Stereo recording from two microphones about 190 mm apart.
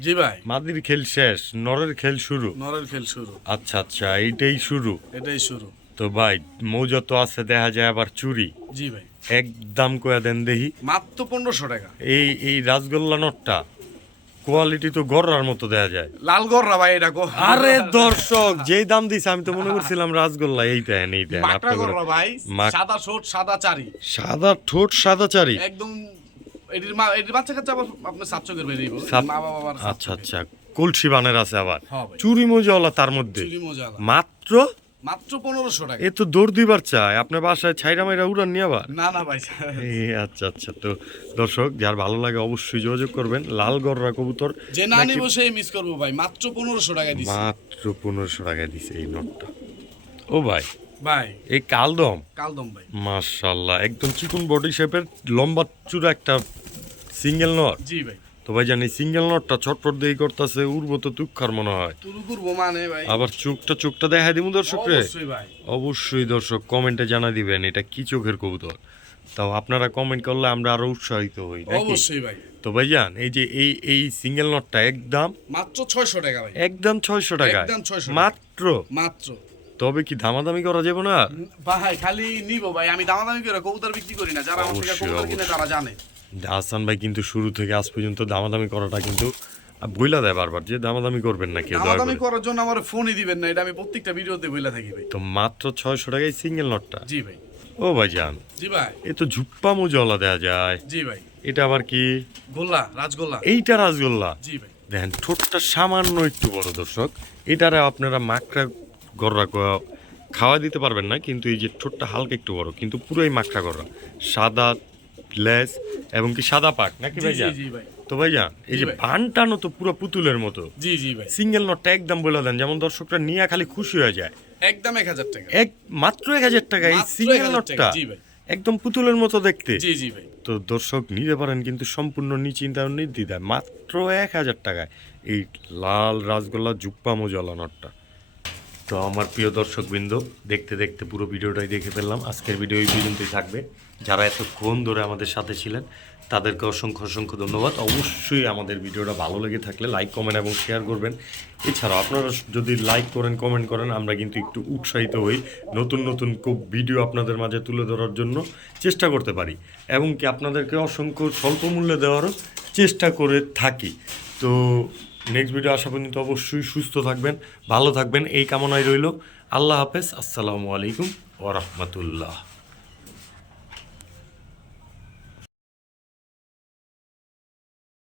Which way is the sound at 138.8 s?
5° right (ahead or behind).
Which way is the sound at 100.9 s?
20° right (ahead or behind).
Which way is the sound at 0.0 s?
25° right (ahead or behind).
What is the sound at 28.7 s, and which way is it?
Speech, 10° right (ahead or behind).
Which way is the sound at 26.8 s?
25° right (ahead or behind).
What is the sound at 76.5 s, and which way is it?
Speech, 5° right (ahead or behind).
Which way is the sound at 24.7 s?
25° left (ahead or behind).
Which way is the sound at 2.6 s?
25° right (ahead or behind).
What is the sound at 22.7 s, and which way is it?
Speech, 30° right (ahead or behind).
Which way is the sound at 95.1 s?
5° right (ahead or behind).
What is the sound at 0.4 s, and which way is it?
A man's voice, 10° right (ahead or behind).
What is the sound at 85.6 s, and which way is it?
Speech, 20° right (ahead or behind).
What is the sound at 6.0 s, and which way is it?
A man's voice, 10° right (ahead or behind).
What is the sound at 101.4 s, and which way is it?
Speech, 5° right (ahead or behind).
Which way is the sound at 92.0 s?
25° right (ahead or behind).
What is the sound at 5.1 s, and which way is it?
Speech, 35° right (ahead or behind).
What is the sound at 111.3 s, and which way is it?
Speech, 5° right (ahead or behind).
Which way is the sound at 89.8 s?
15° right (ahead or behind).